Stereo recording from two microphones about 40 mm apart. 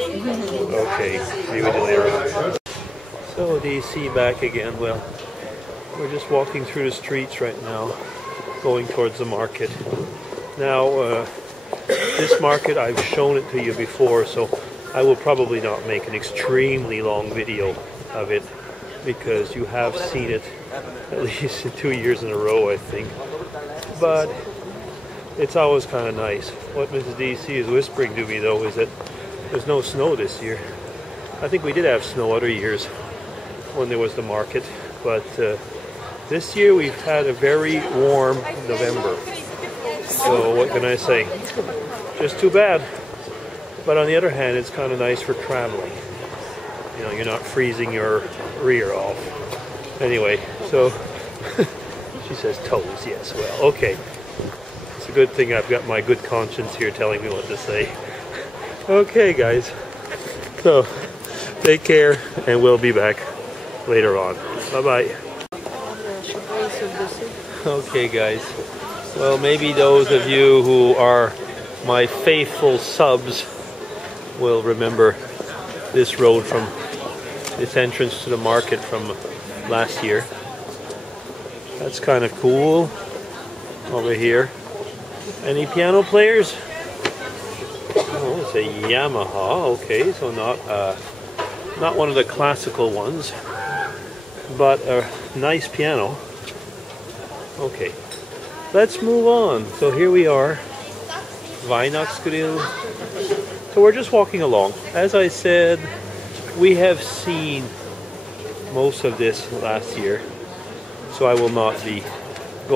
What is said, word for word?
Okay, see you later. So D C back again. Well, we're just walking through the streets right now, going towards the market. Now, uh, this market, I've shown it to you before, so I will probably not make an extremely long video of it, because you have seen it at least two years in a row, I think. But it's always kind of nice. What Missus D C is whispering to me, though, is that there's no snow this year. I think we did have snow other years when there was the market, but uh, this year we've had a very warm November. So what can I say? Just too bad. But on the other hand, it's kind of nice for traveling. You know, you're not freezing your rear off. Anyway, so she says toes, yes, well, okay. It's a good thing I've got my good conscience here telling me what to say. Okay, guys. So, take care, and we'll be back later on. Bye-bye. Okay, guys. Well, maybe those of you who are my faithful subs will remember this road from this entrance to the market from last year. That's kind of cool over here. Any piano players? Oh, it's a Yamaha. Okay, so not uh, not one of the classical ones, but a nice piano. Okay, let's move on. So here we are, Weihnachtsgrill. So we're just walking along. As I said, we have seen most of this last year, so I will not be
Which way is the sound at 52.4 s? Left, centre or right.
Centre.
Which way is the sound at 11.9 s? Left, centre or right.
Centre.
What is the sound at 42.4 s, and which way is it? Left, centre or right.
Speech, centre.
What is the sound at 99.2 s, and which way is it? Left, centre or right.
Speech, right.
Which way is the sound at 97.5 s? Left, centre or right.
Centre.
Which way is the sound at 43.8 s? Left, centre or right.
Centre.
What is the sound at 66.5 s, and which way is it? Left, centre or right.
Chatter, centre.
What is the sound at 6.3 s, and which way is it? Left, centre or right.
Speech, centre.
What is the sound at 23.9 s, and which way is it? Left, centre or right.
Speech, centre.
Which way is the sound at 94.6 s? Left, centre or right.
Centre.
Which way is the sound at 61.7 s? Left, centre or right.
Left.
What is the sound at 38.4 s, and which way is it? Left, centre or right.
Speech, centre.